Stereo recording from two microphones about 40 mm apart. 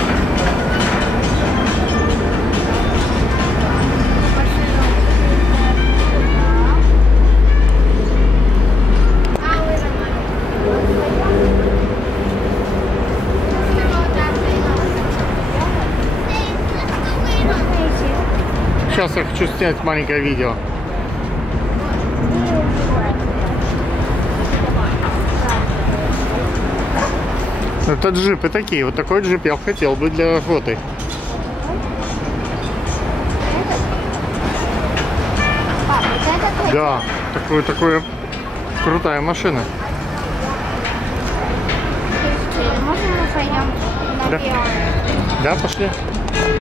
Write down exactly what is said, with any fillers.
Сейчас я хочу снять маленькое видео. Это джипы такие. Вот такой джип я хотел бы для охоты. Да, такую, такую крутая машина. Можно мы пойдем на да. Да, пошли.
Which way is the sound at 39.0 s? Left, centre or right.
Centre.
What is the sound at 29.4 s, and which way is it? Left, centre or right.
Speech, centre.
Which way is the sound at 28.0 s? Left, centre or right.
Left.